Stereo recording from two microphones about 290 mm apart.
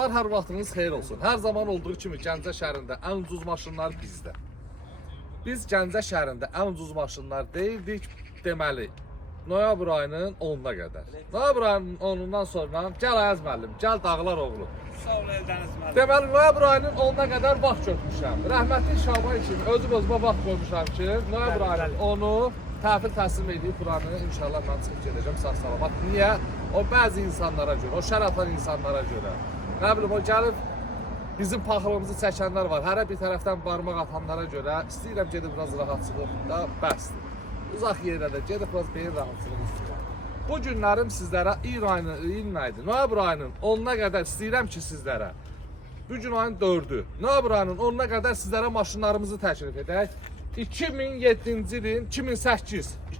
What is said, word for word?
Hər vaxtınız xeyir olsun. Hər zaman olduğu kimi Gəncə şəhərində ən ucuz maşınlar bizdə. Biz Gəncə şəhərində ən ucuz maşınlar deyildik, deməli, noyabr ayının onuna qədər. Noyabr ayının onundan sonra, gəl Ayaz müəllim, gəl Dağlar oğlu. Sağ ol Əldəniz müəllim. Deməli, noyabr ayının onuna qədər vaxt götürmüşəm. Rəhmətli Şaban kimi özüm özümə vaxt qoymuşam ki, noyabr ayının onu təhvil təhsil edib buranı inşallah mən çıxıb gedəcəm sağ salamat. Niyə? O bəzi insanlara görə, o şərəfən insanlara görə. Nə bilim, o gəlib bizim paxılımızı çəkənlər var. Hərə bir tərəfdən barmaq atanlara görə istəyirəm gedib biraz rahatçılıq da bəsdir. Uzaq yerdə də gedib biraz beyin rahatçılıq istəyirəm. Bu günlərim sizlərə iyun ayının, iyun ayının, noyabr ayının onuna qədər istəyirəm ki sizlərə. Bu gün ayın dördü. Noyabr ayının onuna qədər sizlərə maşınlarımızı təklif edək. iki min yeddinci ilin iki min səkkiz,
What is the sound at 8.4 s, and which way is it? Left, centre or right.
Speech, centre.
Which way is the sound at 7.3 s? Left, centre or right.
Centre.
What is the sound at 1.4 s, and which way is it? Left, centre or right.
Speech, centre.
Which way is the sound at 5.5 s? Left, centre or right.
Centre.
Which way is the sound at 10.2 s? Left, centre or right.
Centre.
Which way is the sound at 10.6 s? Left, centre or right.
Centre.